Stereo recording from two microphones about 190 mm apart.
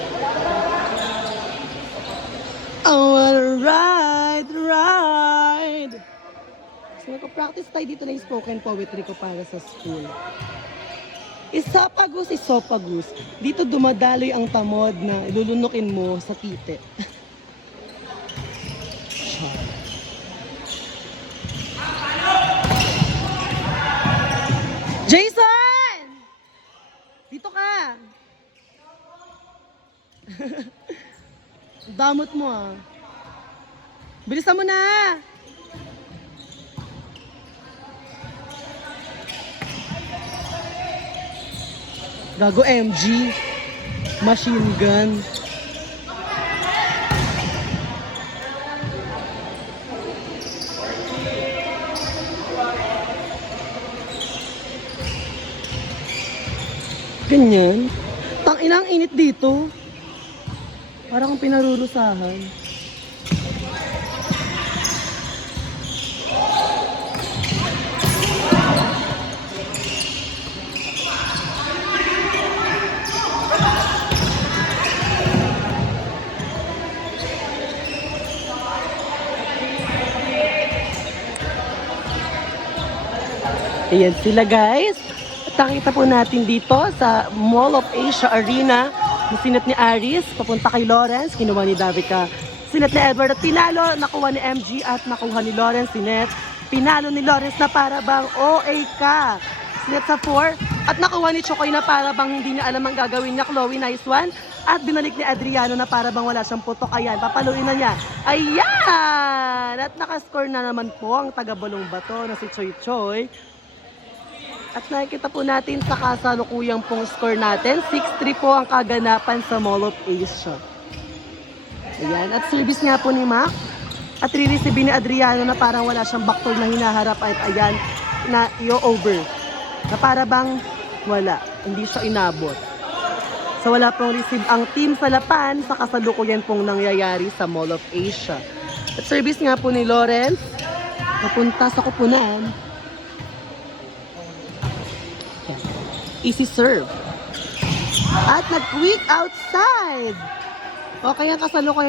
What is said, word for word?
I wanna ride, ride. So, nagpa-practice tayo dito na yung spoken poetry ko para sa school. Isapagus, isopagus. Dito dumadaloy ang tamod na ilulunukin mo sa tite. Jason! Dito ka! Damot mo ah. Bilisan mo na! Gago M G, machine gun. Ganyan. Tang-ina ang init dito. Parang kang pinarurusahan. Ayan sila guys. Nakita po natin dito sa Mall of Asia Arena. Sinat ni Aris, papunta kay Lawrence, kinuha ni Davica. Sinat ni Edward at pinalo, nakuha ni M G at nakuha ni Lawrence. Sinet, pinalo ni Lawrence na para bang O A ka. Sinet sa four at nakuha ni Chokoy na para bang hindi niya alam ang gagawin niya. Chloe, nice one. At binalik ni Adriano na para bang wala siyang putok. Ayan, papaluin na niya. Ayan! At nakascore na naman po ang taga-Balong Bato na si Choy Choy. At nakikita po natin sa kasalukuyang pong score natin, six three po ang kaganapan sa Mall of Asia. Ayan, at service nga po ni Mac. At re-receive ni Adriano na parang wala siyang backdoor na hinaharap. At ayan, na i-over. Na para bang wala, hindi siya inabot. So wala pong receive ang team sa Lapan sa kasalukuyan pong nangyayari sa Mall of Asia. At service nga po ni Lawrence, napunta sa kupunan. Easy serve. At nag-quick outside. Okay ang kasalukuyan.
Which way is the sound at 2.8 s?
20° left (ahead or behind).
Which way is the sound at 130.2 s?
15° left (ahead or behind).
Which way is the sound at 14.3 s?
45° right (ahead or behind).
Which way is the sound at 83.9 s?
5° left (ahead or behind).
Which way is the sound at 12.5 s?
45° right (ahead or behind).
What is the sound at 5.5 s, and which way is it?
Music, 25° left (ahead or behind).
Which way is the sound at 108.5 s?
10° left (ahead or behind).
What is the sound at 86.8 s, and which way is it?
Speech, 5° left (ahead or behind).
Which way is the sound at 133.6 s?
10° left (ahead or behind).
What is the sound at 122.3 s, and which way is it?
Speech, 25° left (ahead or behind).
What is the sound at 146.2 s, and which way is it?
Speech, 25° left (ahead or behind).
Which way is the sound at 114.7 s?
10° left (ahead or behind).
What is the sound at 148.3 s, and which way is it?
Speech, 20° left (ahead or behind).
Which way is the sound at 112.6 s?
10° left (ahead or behind).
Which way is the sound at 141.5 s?
25° left (ahead or behind).